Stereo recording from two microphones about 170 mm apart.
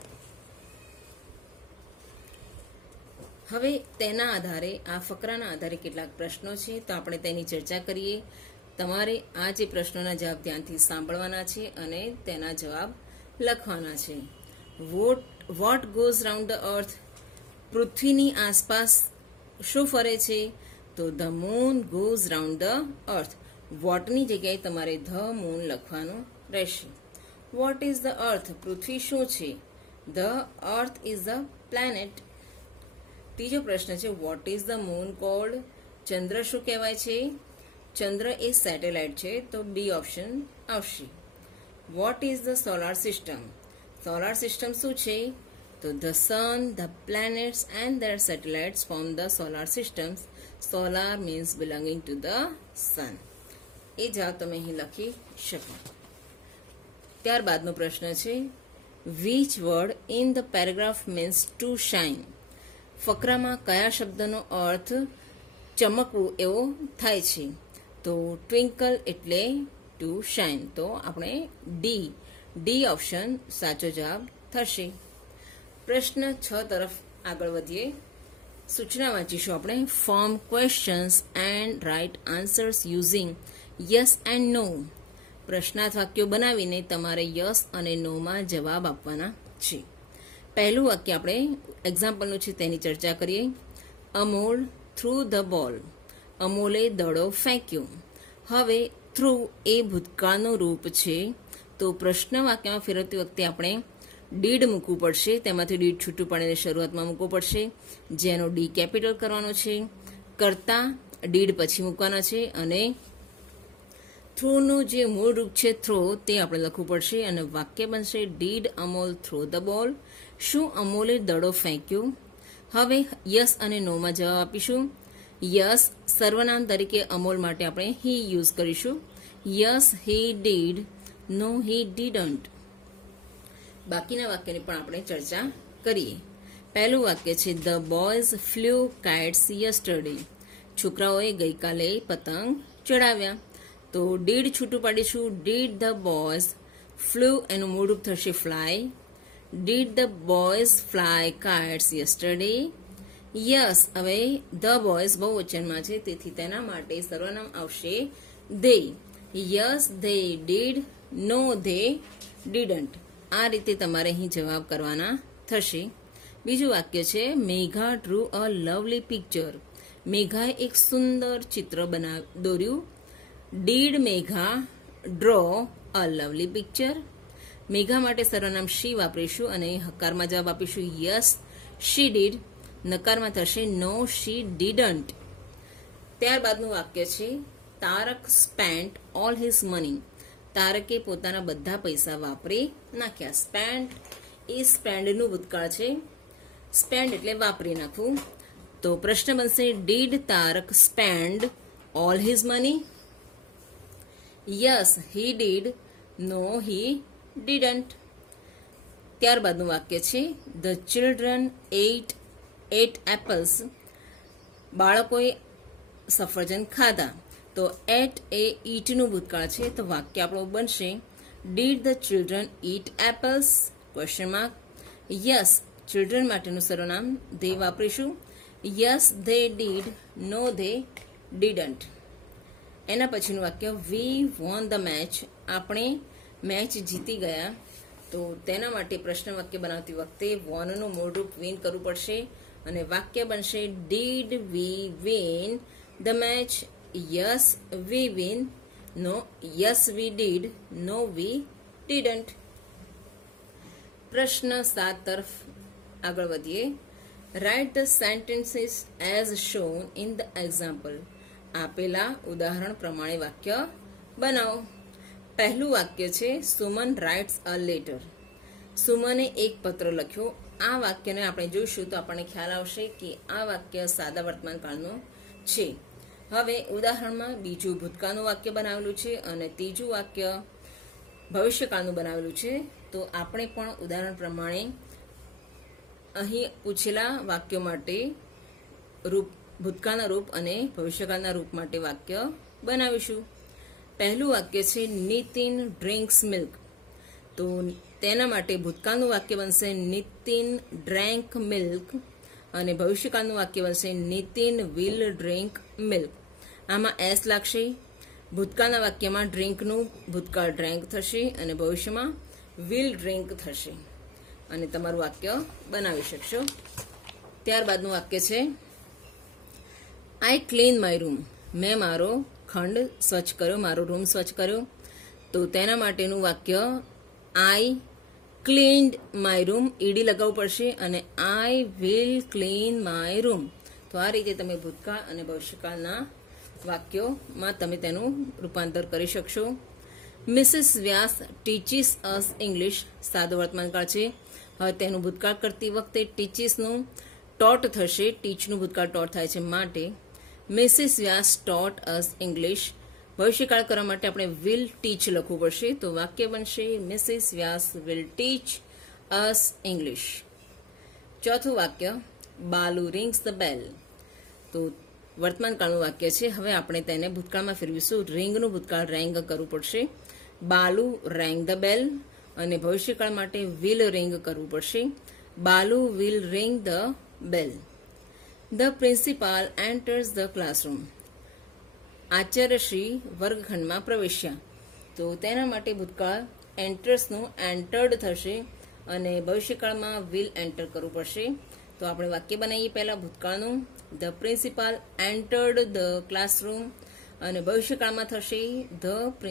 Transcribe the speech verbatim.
હવે તેના આધારે આ ફકરાના આધારે કેટલાક પ્રશ્નો છે, તો આપણે તેની ચર્ચા કરીએ. તમારે આ જે પ્રશ્નોના જવાબ ધ્યાનથી સાંભળવાના છે અને તેના જવાબ લખવાના છે. Vote vote goes round the earth? પૃથ્વીની આસપાસ શું ફરે છે? તો the moon goes round the earth. વોટની જગ્યાએ તમારે ધ મૂન લખવાનું રહેશે. What is the earth? પૃથ્વી શું છે? The earth is the planet. ત્રીજો પ્રશ્ન છે, what is the moon cold? ચંદ્ર શું કહેવાય છે? ચંદ્ર એ સેટેલાઇટ છે, તો બી ઓપ્શન આવશે. What is the solar system? Solar system શું છે? તો the sun, the planets and there satellites form the solar systems. Solar means belonging to the sun. એ જવાબ તમે અહીં લખી શકો. ત્યારબાદનો પ્રશ્ન છે, which word in the paragraph means to shine? ફકરામાં કયા શબ્દનો અર્થ ચમકવું એવો થાય છે? તો ટ્વિંકલ એટલે ટુ શાઇન. તો આપણે ડી ડી ઓપ્શન સાચો જવાબ થશે. પ્રશ્ન છ તરફ આગળ વધીએ. સૂચના વાંચીશું આપણે. Form questions and write answers using yes and નો. પ્રશ્નાર્થ વાક્યો બનાવીને તમારે યસ અને નોમાં જવાબ આપવાના છે. પહેલું વાક્ય આપણે એક્ઝામ્પલનું છે, તેની ચર્ચા કરીએ. Amol through the ball. અમોલે દડો ફેંક્યો. હવે થ્રુ એ ભૂતકાળનું રૂપ છે, તો પ્રશ્ન વાક્યમાં ફેરવતી વખતે આપણે ડીડ મૂકવું પડશે. તેમાંથી ડીડ છૂટું પાડીને શરૂઆતમાં મૂકવું પડશે, જેનો ડી કેપિટલ કરવાનો છે. કરતા ડીડ પછી મૂકવાના છે અને થ્રુનું જે મૂળ રૂપ છે થ્રો તે આપણે લખવું પડશે અને વાક્ય બનશે did Amol throw the ball. શું અમોલે દડો ફેંક્યો? હવે યસ અને નોમાં જવાબ આપીશું. યસ સર્વનામ તરીકે અમોલ માટે આપણે હી યુઝ કરીશું. Yes he did. No he didn't. બાકીના વાક્યની પણ આપણે ચર્ચા કરીએ. પહેલું વાક્ય છે, the boys flew kites yesterday. છોકરાઓએ ગઈકાલે પતંગ ચડાવ્યા. તો ડીડ છૂટું પાડીશું. ડીડ ધ બોયઝ ફ્લ્યુ એનું મૂળ રૂપ થશે fly. Did the boys fly kites yesterday? Yes. હવે ધ બોયઝ બહુવચનમાં છે, તેથી તેના માટે સર્વનામ આવશે દે. Yes they did. No they didn't. આ રીતે તમારે અહીં જવાબ કરવાના થશે. બીજું વાક્ય છે, મેઘા ડ્રુ અ લવલી પિક્ચર. મેઘાએ એક સુંદર ચિત્ર બનાવ દોર્યું. Did Megha draw a lovely picture? મેઘા માટે સર્વનામ શી વાપરીશું અને હકારમાં જવાબ આપીશું યસ શી ડીડ. નકારમાં થશે નો શી ડીડન્ટ. ત્યારબાદનું વાક્ય છે, Tarak spent all his money. તારકે પોતાના બધા પૈસા વાપરી નાખ્યા. સ્પેન્ટ એ સ્પેન્ડનું ભૂતકાળ છે. સ્પેન્ડ એટલે વાપરી નાખવું. તો પ્રશ્ન બનશે, did Tarak spend all his money? Yes he did. No he didn't. ત્યારબાદનું વાક્ય છે, the children at at apples. બાળકોએ સફરજન ખાધા, તો એટ એ ઈટનું ભૂતકાળ છે, તો વાક્ય આપણું બનશે did the children it apples? Question mark. Yes children માટેનું સર્વનામ ધે વાપરીશું. Yes they did, no they didn't. એના પછીનું વાક્ય વી વોન ધ મેચ, આપણે મેચ જીતી ગયા. તો તેના માટે પ્રશ્ન વાક્ય બનાવતી વખતે વોનનું મૂળરૂપ વિન કરવું પડશે અને વાક્ય બનશે did we win the match? Yes we win, no yes we did, no V didn't. પ્રશ્ન સાત તરફ આગળ વધીએ. Write the sentences as shown in the example. આપેલા ઉદાહરણ પ્રમાણે વાક્ય બનાવો. પહેલું વાક્ય છે સુમન રાઇટ્સ અ લેટર. સુમને એક પત્ર લખ્યો. આ વાક્યને આપણે જોઈશું તો આપણને ખ્યાલ આવશે કે આ વાક્ય સાદા વર્તમાન કાળનું છે. હવે ઉદાહરણમાં બીજું ભૂતકાળનું વાક્ય બનાવેલું છે અને ત્રીજું વાક્ય ભવિષ્યકાળનું બનાવેલું છે. તો આપણે પણ ઉદાહરણ પ્રમાણે અહીં પૂછેલા વાક્યો માટે રૂપ ભૂતકાળના રૂપ અને ભવિષ્યકાળના રૂપ માટે વાક્ય બનાવીશું. પહેલું વાક્ય છે નીતિન ડ્રિંક્સ મિલ્ક. તો તેના માટે ભૂતકાળનું વાક્ય બનશે નીતિન ડ્રેન્ક મિલ્ક અને ભવિષ્યકાળનું વાક્ય બનશે નીતિન વિલ ડ્રિંક મિલ્ક. આમાં એસ લાગશે. ભૂતકાળના વાક્યમાં ડ્રિંકનું ભૂતકાળ ડ્રેન્ક થશે અને ભવિષ્યમાં વિલ ડ્રિંક થશે અને તમારું વાક્ય બનાવી શકશો. ત્યારબાદનું વાક્ય છે આઈ ક્લીન માય રૂમ. મેં મારો ખંડ સ્વચ્છ કર્યો, મારો રૂમ સ્વચ્છ કર્યો. તો તેના માટેનું વાક્ય આઈ ક્લીન્ડ માય રૂમ, ઈડી લગાવવું પડશે અને I will clean my room. તો આ રીતે તમે ભૂતકાળ અને ભવિષ્યકાળના વાક્યોમાં તમે તેનું રૂપાંતર કરી શકશો. મિસિસ વ્યાસ ટીચીસ અસ ઇંગ્લિશ. સાદો વર્તમાનકાળ છે. હવે તેનું ભૂતકાળ કરતી વખતે ટીચીસનું ટોટ થશે. ટીચનું ભૂતકાળ ટોટ થાય છે માટે મિસિસ વ્યાસ ટોટ અસ ઇંગ્લિશ. ભવિષ્યકાળ કરવા માટે આપણે વિલ ટીચ લખવું પડશે. તો વાક્ય બનશે Mrs Vyas will teach us English. ચોથું વાક્ય બાલુ રિંગ્સ ધ બેલ. તો વર્તમાનકાળનું વાક્ય છે. હવે આપણે તેને ભૂતકાળમાં ફેરવીશું. રિંગનું ભૂતકાળ રેંગ કરવું પડશે. બાલુ રેંગ ધ બેલ અને ભવિષ્યકાળ માટે વિલ રિંગ કરવું પડશે. બાલુ will ring the bell. The principal enters the classroom. આચાર્યશ્રી વર્ગખંડમાં પ્રવેશ્યા. તો તેના માટે ભૂતકાળ એન્ટર્સનું એન્ટર્ડ થશે અને ભવિષ્યકાળમાં વિલ એન્ટર કરવું પડશે. તો આપણે વાક્ય બનાવીએ પહેલા ભૂતકાળનું the principal entered the classroom અને ભવિષ્યકાળમાં થશે ધ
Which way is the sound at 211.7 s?
70° left (ahead or behind).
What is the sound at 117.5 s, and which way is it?
A woman's voice, 65° left (ahead or behind).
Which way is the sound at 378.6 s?
60° left (ahead or behind).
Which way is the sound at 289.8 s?
75° left (ahead or behind).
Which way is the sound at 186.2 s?
65° left (ahead or behind).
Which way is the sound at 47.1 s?
65° left (ahead or behind).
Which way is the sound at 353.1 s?
65° left (ahead or behind).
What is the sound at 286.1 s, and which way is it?
A woman's voice, 75° left (ahead or behind).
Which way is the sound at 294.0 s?
70° left (ahead or behind).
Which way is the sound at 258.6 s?
70° left (ahead or behind).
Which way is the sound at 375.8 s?
60° left (ahead or behind).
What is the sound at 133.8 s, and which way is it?
A woman's voice, 70° left (ahead or behind).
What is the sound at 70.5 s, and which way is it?
Speech, 60° left (ahead or behind).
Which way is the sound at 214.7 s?
70° left (ahead or behind).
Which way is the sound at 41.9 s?
70° left (ahead or behind).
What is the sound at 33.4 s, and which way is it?
A woman's voice, 70° left (ahead or behind).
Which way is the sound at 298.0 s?
75° left (ahead or behind).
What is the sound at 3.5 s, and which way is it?
A woman's voice, 70° left (ahead or behind).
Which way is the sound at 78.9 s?
65° left (ahead or behind).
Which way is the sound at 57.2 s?
60° left (ahead or behind).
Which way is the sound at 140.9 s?
65° left (ahead or behind).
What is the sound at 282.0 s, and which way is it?
A woman's voice, 70° left (ahead or behind).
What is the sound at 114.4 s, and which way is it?
Speech, 65° left (ahead or behind).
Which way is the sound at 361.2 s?
60° left (ahead or behind).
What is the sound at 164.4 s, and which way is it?
Speech, 65° left (ahead or behind).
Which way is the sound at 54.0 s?
65° left (ahead or behind).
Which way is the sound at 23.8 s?
60° left (ahead or behind).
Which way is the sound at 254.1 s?
60° left (ahead or behind).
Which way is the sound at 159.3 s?
65° left (ahead or behind).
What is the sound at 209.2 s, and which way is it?
Speech, 70° left (ahead or behind).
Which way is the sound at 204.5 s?
70° left (ahead or behind).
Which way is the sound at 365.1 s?
65° left (ahead or behind).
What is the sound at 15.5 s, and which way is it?
Speech, 65° left (ahead or behind).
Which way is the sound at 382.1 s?
65° left (ahead or behind).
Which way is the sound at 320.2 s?
60° left (ahead or behind).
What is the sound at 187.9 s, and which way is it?
A woman's voice, 70° left (ahead or behind).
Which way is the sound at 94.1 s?
60° left (ahead or behind).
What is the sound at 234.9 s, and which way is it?
A woman's voice, 70° left (ahead or behind).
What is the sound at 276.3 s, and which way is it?
Speech, 75° left (ahead or behind).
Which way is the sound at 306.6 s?
75° left (ahead or behind).